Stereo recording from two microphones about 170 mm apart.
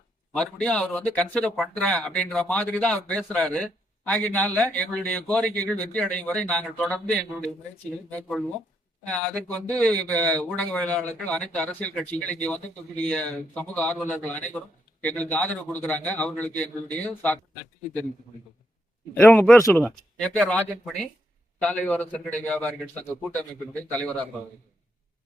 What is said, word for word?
மறுபடியும் அவர் வந்து கன்சிடர் பண்றேன் அப்படின்ற மாதிரி தான் அவர் பேசுறாரு. ஆகினால எங்களுடைய கோரிக்கைகள் வெற்றி அடையும் வரை நாங்கள் தொடர்ந்து எங்களுடைய முயற்சிகளை மேற்கொள்வோம். அதற்கு வந்து ஊடகவியலாளர்கள், அனைத்து அரசியல் கட்சிகள், இங்கே வந்து இருக்கக்கூடிய சமூக ஆர்வலர்கள் அனைவரும் எங்களுக்கு ஆதரவு கொடுக்குறாங்க. அவர்களுக்கு எங்களுடைய நன்றி தெரிவித்துக் கொள்கிறோம். உங்க பேர் சொல்லுங்க. என் பேர் ராஜன் மணி, தலைவர் செங்கடை வியாபாரிகள் சங்க கூட்டமைப்பினுடைய தலைவராக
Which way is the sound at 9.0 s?
5° left (ahead or behind).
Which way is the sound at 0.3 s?
5° left (ahead or behind).